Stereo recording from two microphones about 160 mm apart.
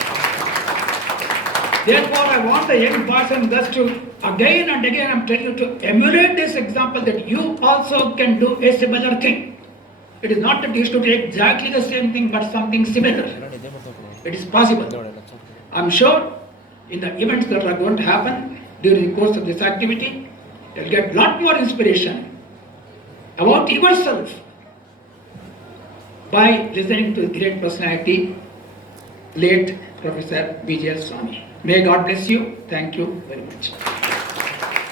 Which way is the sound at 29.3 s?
60° left (ahead or behind).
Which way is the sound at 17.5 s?
60° left (ahead or behind).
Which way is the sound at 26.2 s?
60° left (ahead or behind).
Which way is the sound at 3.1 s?
60° left (ahead or behind).